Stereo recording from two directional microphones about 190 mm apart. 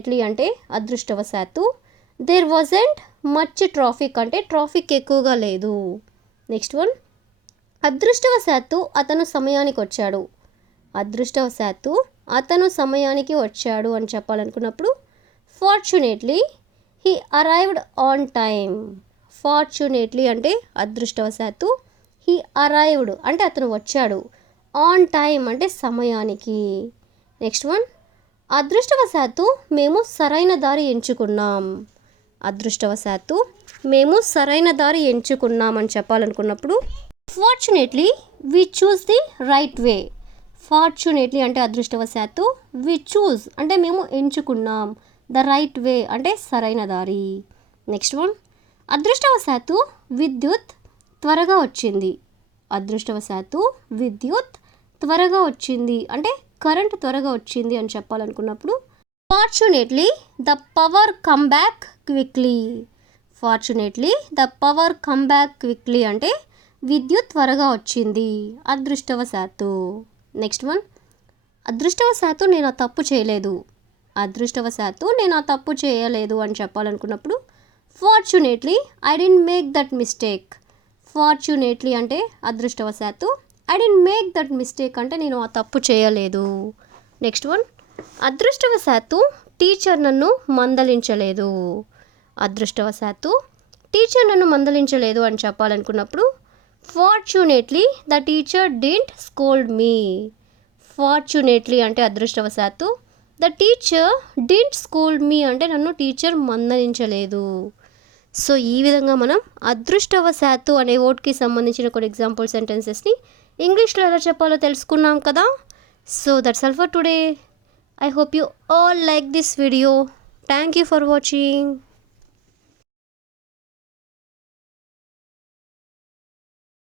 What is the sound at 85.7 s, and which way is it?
A woman's voice, 50° right (ahead or behind).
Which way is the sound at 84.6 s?
15° right (ahead or behind).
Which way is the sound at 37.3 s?
35° right (ahead or behind).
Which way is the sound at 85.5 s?
40° right (ahead or behind).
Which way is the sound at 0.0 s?
20° right (ahead or behind).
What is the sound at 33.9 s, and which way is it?
Speech, 40° right (ahead or behind).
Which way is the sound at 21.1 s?
30° right (ahead or behind).